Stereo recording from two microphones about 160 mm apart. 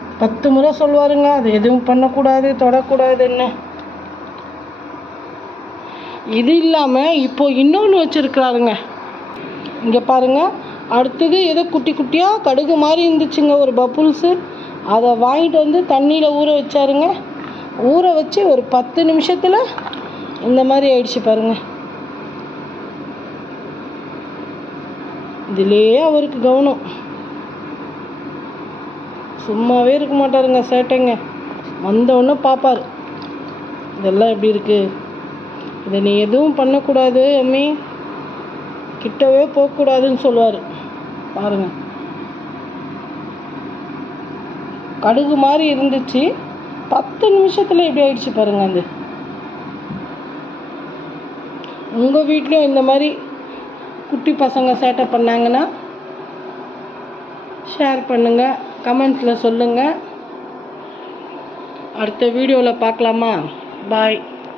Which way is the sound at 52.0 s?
10° left (ahead or behind).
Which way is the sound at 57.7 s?
10° left (ahead or behind).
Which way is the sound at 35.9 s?
10° left (ahead or behind).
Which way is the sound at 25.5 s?
10° left (ahead or behind).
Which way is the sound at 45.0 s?
5° left (ahead or behind).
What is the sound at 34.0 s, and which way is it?
Speech, 5° left (ahead or behind).